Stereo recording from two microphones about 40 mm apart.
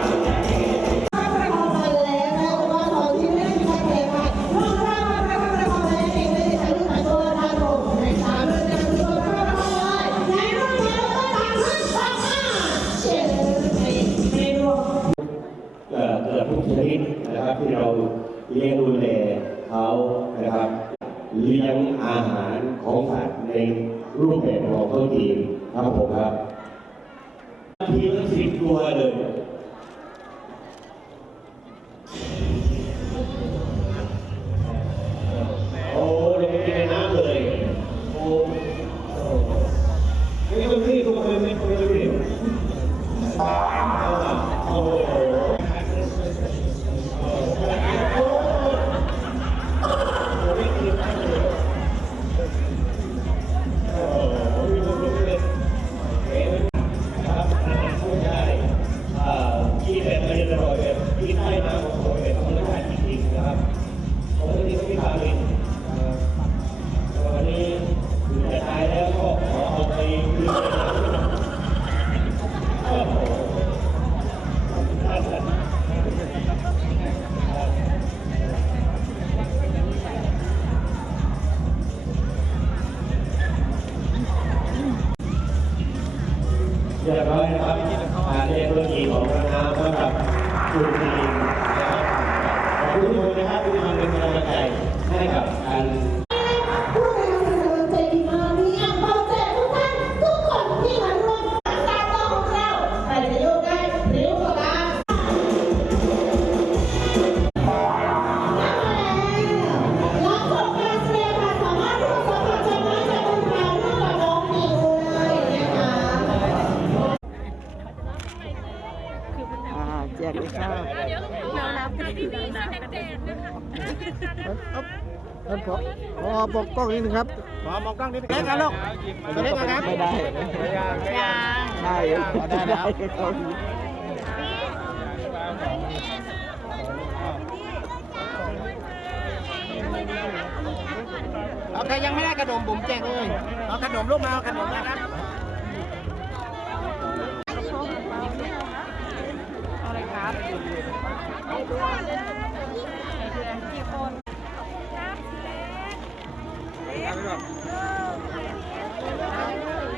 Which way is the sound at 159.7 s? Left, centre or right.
Centre.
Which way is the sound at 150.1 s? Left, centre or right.
Centre.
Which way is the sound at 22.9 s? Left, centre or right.
Centre.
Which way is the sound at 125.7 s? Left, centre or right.
Centre.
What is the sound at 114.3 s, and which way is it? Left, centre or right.
Music, centre.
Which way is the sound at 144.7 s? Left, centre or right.
Right.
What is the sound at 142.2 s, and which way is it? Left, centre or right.
A man's voice, left.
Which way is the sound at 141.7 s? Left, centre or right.
Left.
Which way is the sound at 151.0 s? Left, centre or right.
Centre.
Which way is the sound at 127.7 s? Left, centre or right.
Right.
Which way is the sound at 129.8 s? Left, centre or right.
Centre.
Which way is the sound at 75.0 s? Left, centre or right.
Centre.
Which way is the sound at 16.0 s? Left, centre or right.
Centre.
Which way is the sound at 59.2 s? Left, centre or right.
Centre.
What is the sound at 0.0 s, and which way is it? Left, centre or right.
Music, centre.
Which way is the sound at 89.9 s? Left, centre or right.
Centre.